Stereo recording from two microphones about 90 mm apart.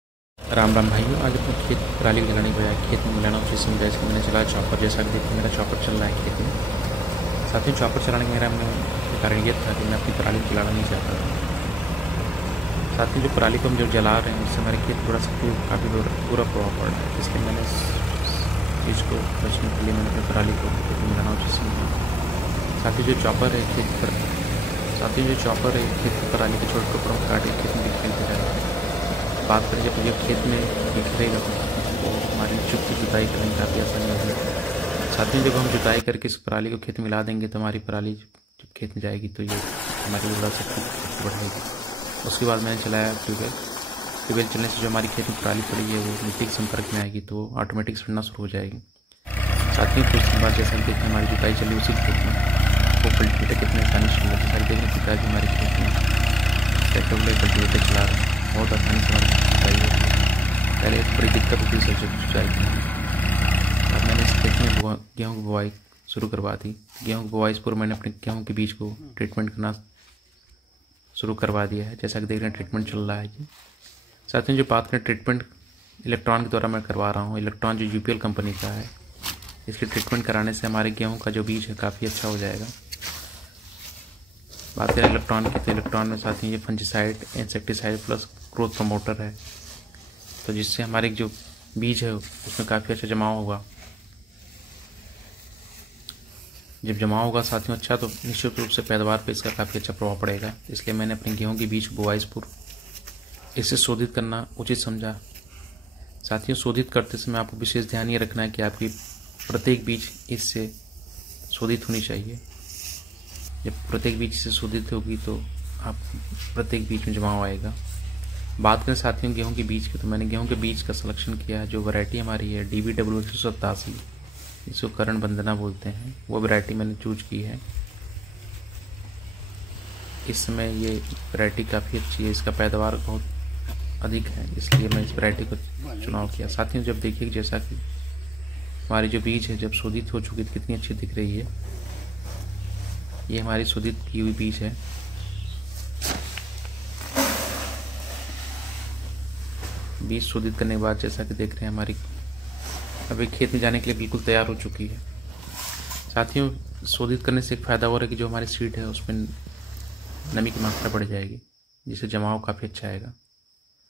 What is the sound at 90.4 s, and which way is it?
Speech, 15° right (ahead or behind).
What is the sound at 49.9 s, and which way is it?
Speech, 20° left (ahead or behind).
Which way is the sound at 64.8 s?
30° right (ahead or behind).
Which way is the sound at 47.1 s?
40° right (ahead or behind).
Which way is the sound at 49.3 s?
20° left (ahead or behind).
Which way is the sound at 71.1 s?
25° right (ahead or behind).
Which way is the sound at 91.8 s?
25° right (ahead or behind).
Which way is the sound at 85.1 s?
30° right (ahead or behind).